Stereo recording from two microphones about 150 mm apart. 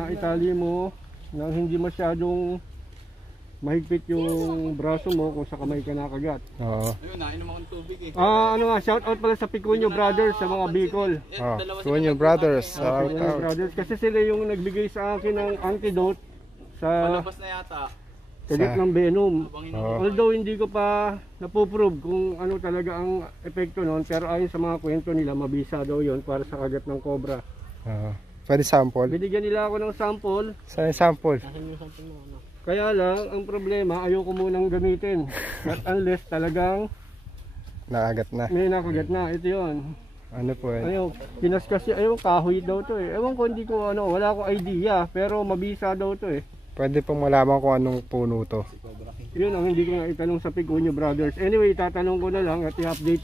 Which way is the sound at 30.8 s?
10° right (ahead or behind).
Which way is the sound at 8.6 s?
5° left (ahead or behind).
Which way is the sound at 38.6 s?
35° left (ahead or behind).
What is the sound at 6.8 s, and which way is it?
Speech, 45° right (ahead or behind).